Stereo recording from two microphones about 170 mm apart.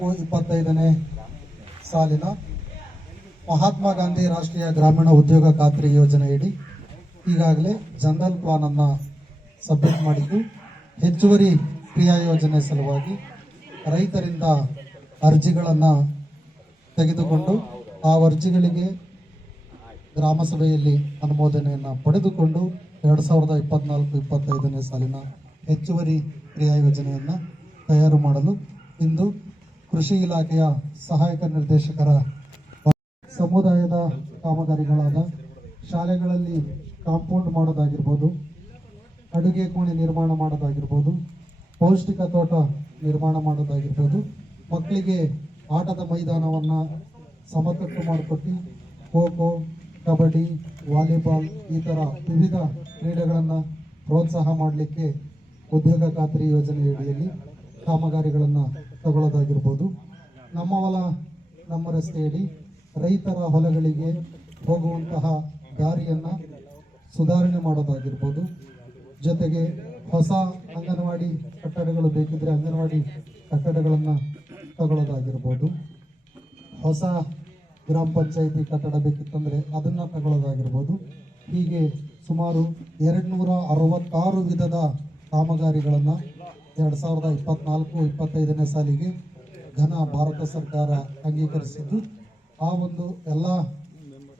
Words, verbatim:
ಇಪ್ಪತ್ತೈದನೇ ಸಾಲಿನ ಮಹಾತ್ಮ ಗಾಂಧಿ ರಾಷ್ಟ್ರೀಯ ಗ್ರಾಮೀಣ ಉದ್ಯೋಗ ಖಾತ್ರಿ ಯೋಜನೆಯಡಿ ಈಗಾಗಲೇ ಜನರಲ್ ಪ್ಲಾನ್ ಅನ್ನು ಸಬ್ಮಿಟ್ ಮಾಡಿದ್ದು, ಹೆಚ್ಚುವರಿ ಕ್ರಿಯಾ ಯೋಜನೆ ಸಲುವಾಗಿ ರೈತರಿಂದ ಅರ್ಜಿಗಳನ್ನು ತೆಗೆದುಕೊಂಡು ಆ ಅರ್ಜಿಗಳಿಗೆ ಗ್ರಾಮಸಭೆಯಲ್ಲಿ ಅನುಮೋದನೆಯನ್ನು ಪಡೆದುಕೊಂಡು ಎರಡು ಸಾವಿರದ ಇಪ್ಪತ್ನಾಲ್ಕು ಇಪ್ಪತ್ತೈದನೇ ಸಾಲಿನ ಹೆಚ್ಚುವರಿ ಕ್ರಿಯಾ ಯೋಜನೆಯನ್ನು ತಯಾರು ಮಾಡಲು ಇಂದು ಕೃಷಿ ಇಲಾಖೆಯ ಸಹಾಯಕ ನಿರ್ದೇಶಕರ ಸಮುದಾಯದ ಕಾಮಗಾರಿಗಳಾದ ಶಾಲೆಗಳಲ್ಲಿ ಕಾಂಪೌಂಡ್ ಮಾಡೋದಾಗಿರ್ಬೋದು, ಅಡುಗೆ ಕೋಣೆ ನಿರ್ಮಾಣ ಮಾಡೋದಾಗಿರ್ಬೋದು, ಪೌಷ್ಟಿಕ ತೋಟ ನಿರ್ಮಾಣ ಮಾಡೋದಾಗಿರ್ಬೋದು, ಮಕ್ಕಳಿಗೆ ಆಟದ ಮೈದಾನವನ್ನು ಸಮತಟ್ಟು ಮಾಡಿಕೊಟ್ಟು ಖೋ ಖೋ, ಕಬಡ್ಡಿ, ವಾಲಿಬಾಲ್ ಈ ಥರ ವಿವಿಧ ಕ್ರೀಡೆಗಳನ್ನು ಪ್ರೋತ್ಸಾಹ ಮಾಡಲಿಕ್ಕೆ ಉದ್ಯೋಗ ಖಾತ್ರಿ ಯೋಜನೆಯಡಿಯಲ್ಲಿ ಕಾಮಗಾರಿಗಳನ್ನು ತಗೊಳ್ಳೋದಾಗಿರ್ಬೋದು. ನಮ್ಮ ಹೊಲ ನಮ್ಮ ರಸ್ತೆಯಡಿ ರೈತರ ಹೊಲಗಳಿಗೆ ಹೋಗುವಂತಹ ದಾರಿಯನ್ನು ಸುಧಾರಣೆ ಮಾಡೋದಾಗಿರ್ಬೋದು. ಜೊತೆಗೆ ಹೊಸ ಅಂಗನವಾಡಿ ಕಟ್ಟಡಗಳು ಬೇಕಿದ್ರೆ ಅಂಗನವಾಡಿ ಕಟ್ಟಡಗಳನ್ನು ತಗೊಳ್ಳೋದಾಗಿರ್ಬೋದು. ಹೊಸ ಗ್ರಾಮ ಪಂಚಾಯಿತಿ ಕಟ್ಟಡ ಬೇಕಿತ್ತಂದರೆ ಅದನ್ನು ತಗೊಳ್ಳೋದಾಗಿರ್ಬೋದು. ಹೀಗೆ ಸುಮಾರು ಎರಡು ನೂರ ಅರವತ್ತಾರು ವಿಧದ ಕಾಮಗಾರಿಗಳನ್ನು ಎರಡು ಸಾವಿರದ ಇಪ್ಪತ್ನಾಲ್ಕು ಇಪ್ಪತ್ತೈದನೇ ಸಾಲಿಗೆ ಘನ ಭಾರತ ಸರ್ಕಾರ ಅಂಗೀಕರಿಸಿದ್ದು, ಆ ಒಂದು ಎಲ್ಲ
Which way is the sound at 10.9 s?
10° right (ahead or behind).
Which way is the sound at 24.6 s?
15° right (ahead or behind).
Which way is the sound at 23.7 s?
30° right (ahead or behind).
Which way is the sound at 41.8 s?
25° right (ahead or behind).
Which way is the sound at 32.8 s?
15° right (ahead or behind).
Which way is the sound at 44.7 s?
Centre (ahead or behind).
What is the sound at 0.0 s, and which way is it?
A man's voice, 10° right (ahead or behind).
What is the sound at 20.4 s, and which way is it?
A man's voice, 30° right (ahead or behind).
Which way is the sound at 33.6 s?
25° right (ahead or behind).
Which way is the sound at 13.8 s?
10° right (ahead or behind).